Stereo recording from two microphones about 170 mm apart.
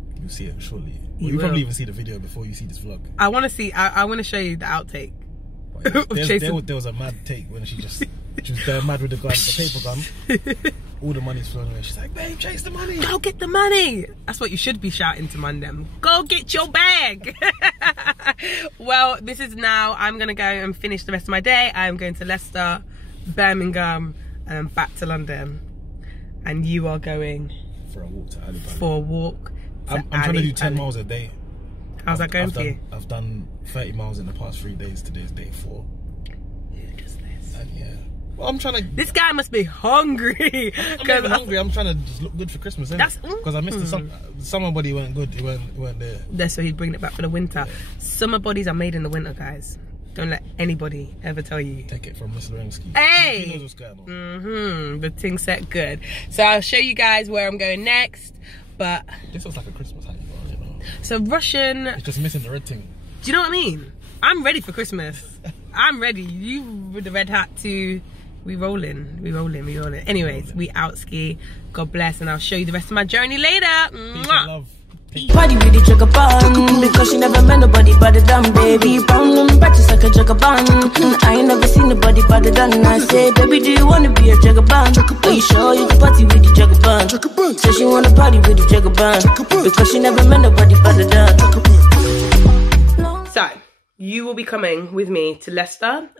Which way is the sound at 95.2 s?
10° right (ahead or behind).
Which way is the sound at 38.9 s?
10° left (ahead or behind).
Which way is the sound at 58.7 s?
5° left (ahead or behind).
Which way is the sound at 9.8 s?
10° left (ahead or behind).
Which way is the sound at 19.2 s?
5° left (ahead or behind).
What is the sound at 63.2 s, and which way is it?
Speech, 5° left (ahead or behind).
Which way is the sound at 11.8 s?
25° right (ahead or behind).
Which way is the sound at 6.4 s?
25° right (ahead or behind).